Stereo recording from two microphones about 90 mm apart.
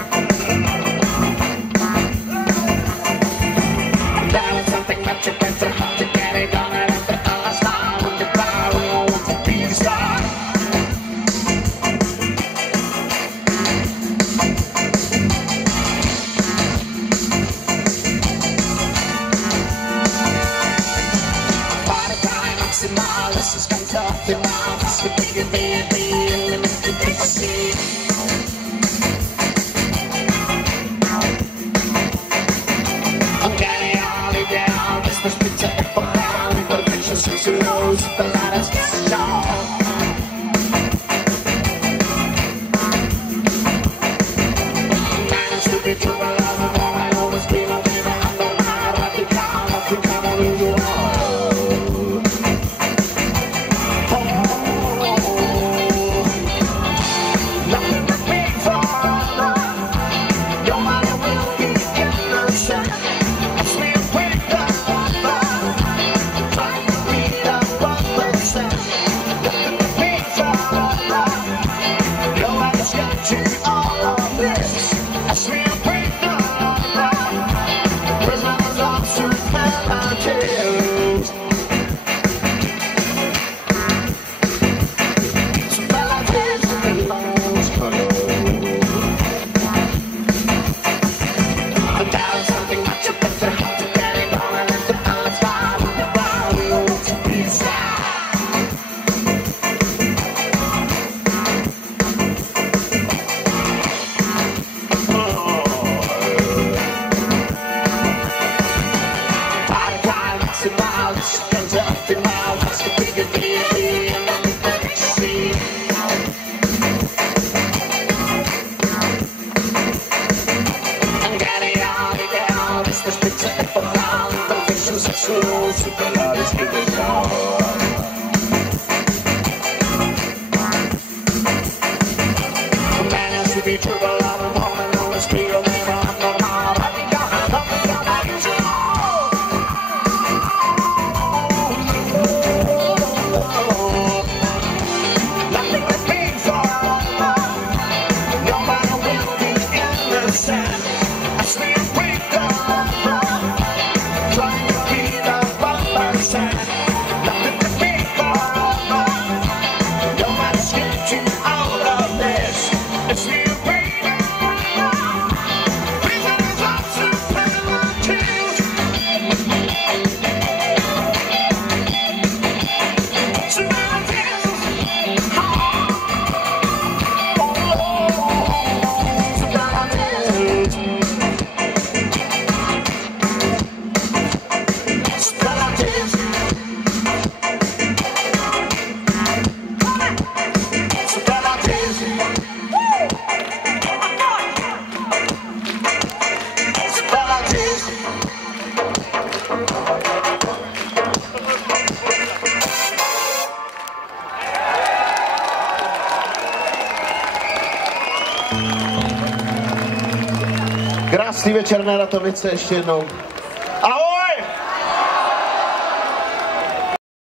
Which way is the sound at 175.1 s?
5° right (ahead or behind).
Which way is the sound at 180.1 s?
10° right (ahead or behind).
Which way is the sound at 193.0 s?
10° right (ahead or behind).